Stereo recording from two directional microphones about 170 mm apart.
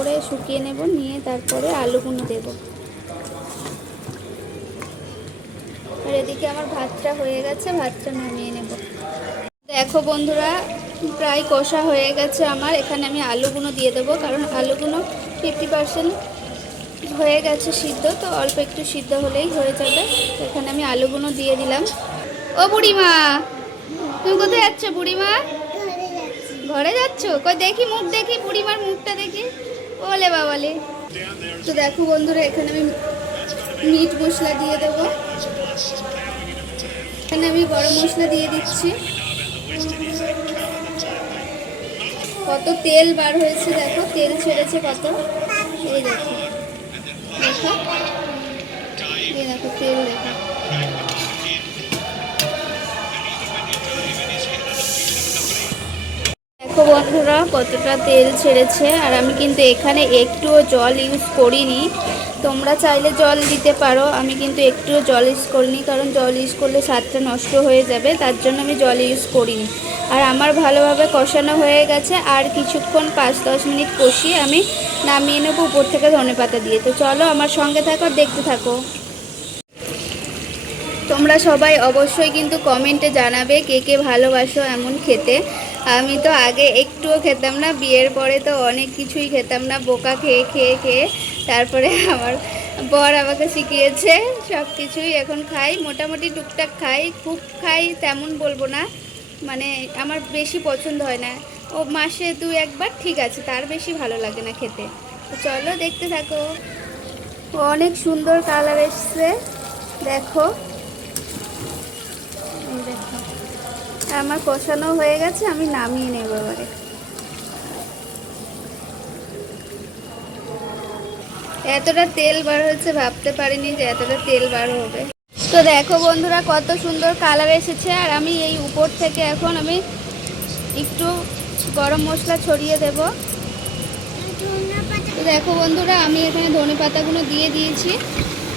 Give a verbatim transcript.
করে শুকিয়ে নেব, নিয়ে তারপরে আলুগুলো দেব। আর এদিকে আমার ভাতটা হয়ে গেছে, ভাতটা নামিয়ে নেব। দেখো বন্ধুরা, প্রায় কষা হয়ে গেছে আমার। এখানে আমি আলুগুলো দিয়ে দেবো, কারণ আলুগুলো ফিফটি পার্সেন্ট হয়ে গেছে সিদ্ধ, তো অল্প একটু সিদ্ধ হলেই হয়ে যাবে। এখানে আমি আলুগুলো দিয়ে দিলাম। ও বুড়িমা, তুমি কোথায় যাচ্ছ বুড়িমা? ঘরে যাচ্ছ? কই দেখি, মুখ দেখি, বুড়িমার মুখটা দেখি। ওলে বাবালে। তো দেখো বন্ধুরা, এখানে আমি মিট মশলা দিয়ে দেবো। এখানে আমি গরম মশলা দিয়ে দিচ্ছি। কত তেল বার হয়েছে দেখো, তেল ছেড়েছে কত। এই দেখো, দেখো, এই দেখো তেল, দেখো। দেখো বন্ধুরা কতটা তেল ছেড়েছে। আর আমি কিন্তু এখানে একটুও জল ইউজ করিনি, তোমরা চাইলে জল দিতে পারো। আমি কিন্তু একটুও জল ইউজ করিনি, কারণ জল ইউজ করলে স্বাদটা নষ্ট হয়ে যাবে, তার জন্য আমি জল ইউজ করিনি। আর আমার ভালোভাবে কষানো হয়ে গেছে। আর কিছুক্ষণ পাঁচ দশ মিনিট কষিয়ে আমি নামিয়ে নেব উপর থেকে ধনেপাতা দিয়ে। তো চলো আমার সঙ্গে থাকো, দেখতে থাকো। তোমরা সবাই অবশ্যই কিন্তু কমেন্টে জানাবে কে কে ভালোবাসো এমন খেতে। আমি তো আগে একটুও খেতাম না, বিয়ের পরে তো অনেক কিছুই খেতাম না, বোকা খেয়ে খেয়ে খেয়ে তারপরে আমার বর আমাকে শিখিয়েছে সব কিছুই। এখন খাই, মোটামুটি টুকটাক খাই, খুব খাই তেমন বলবো না, মানে আমার বেশি পছন্দ হয় না। ও মাসে দু একবার ঠিক আছে, তার বেশি ভালো লাগে না খেতে। তো চলো দেখতে থাকো। অনেক সুন্দর কালার এসছে দেখো, দেখো। আমার কষানো হয়ে গেছে, আমি নামিয়ে নেব এবারে। এতটা তেল বার হচ্ছে, ভাবতে পারিনি যে এতটা তেল বার হবে। তো দেখো বন্ধুরা কত সুন্দর কালার এসেছে। আর আমি এই উপর থেকে এখন আমি একটু গরম মশলা ছড়িয়ে দেব। তো দেখো বন্ধুরা, আমি এখানে ধনে পাতাগুলো দিয়ে দিয়েছি।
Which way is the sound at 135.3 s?
35° right (ahead or behind).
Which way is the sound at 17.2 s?
5° left (ahead or behind).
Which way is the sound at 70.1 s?
5° left (ahead or behind).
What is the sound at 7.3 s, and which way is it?
A woman's voice, 5° right (ahead or behind).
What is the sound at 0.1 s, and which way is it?
A woman's voice, 5° right (ahead or behind).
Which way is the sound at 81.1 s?
10° left (ahead or behind).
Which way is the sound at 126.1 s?
15° left (ahead or behind).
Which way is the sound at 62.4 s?
10° left (ahead or behind).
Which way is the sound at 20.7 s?
Centre (ahead or behind).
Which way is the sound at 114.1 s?
5° right (ahead or behind).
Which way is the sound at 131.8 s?
5° left (ahead or behind).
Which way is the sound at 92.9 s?
Centre (ahead or behind).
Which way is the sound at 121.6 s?
Centre (ahead or behind).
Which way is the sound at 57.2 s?
5° left (ahead or behind).